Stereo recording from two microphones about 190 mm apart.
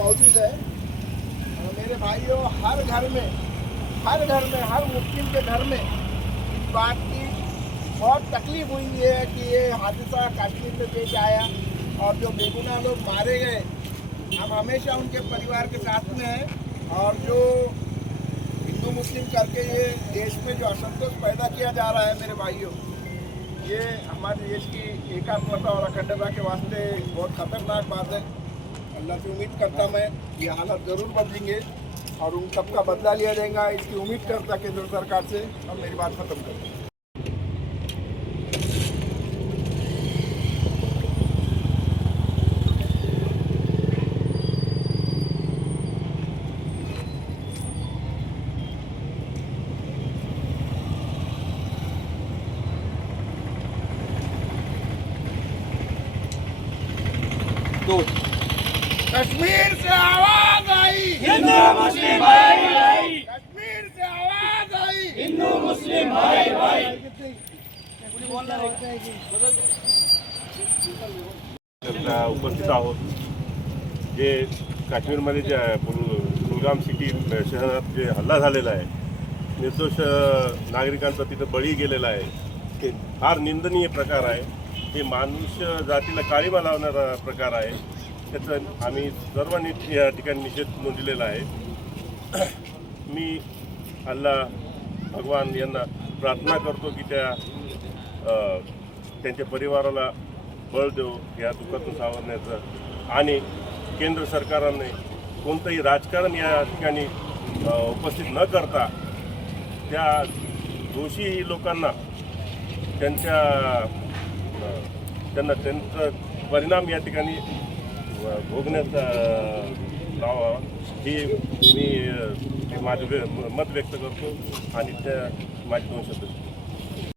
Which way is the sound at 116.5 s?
Centre (ahead or behind).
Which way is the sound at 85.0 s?
20° left (ahead or behind).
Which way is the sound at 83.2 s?
20° left (ahead or behind).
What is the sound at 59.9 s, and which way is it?
Female singing, 20° right (ahead or behind).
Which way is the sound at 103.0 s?
10° left (ahead or behind).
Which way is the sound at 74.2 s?
15° left (ahead or behind).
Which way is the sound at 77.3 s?
15° left (ahead or behind).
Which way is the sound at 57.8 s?
25° left (ahead or behind).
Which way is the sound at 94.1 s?
5° left (ahead or behind).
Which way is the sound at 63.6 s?
45° right (ahead or behind).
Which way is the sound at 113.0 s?
5° left (ahead or behind).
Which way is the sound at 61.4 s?
10° left (ahead or behind).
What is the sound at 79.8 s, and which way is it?
Speech, 15° left (ahead or behind).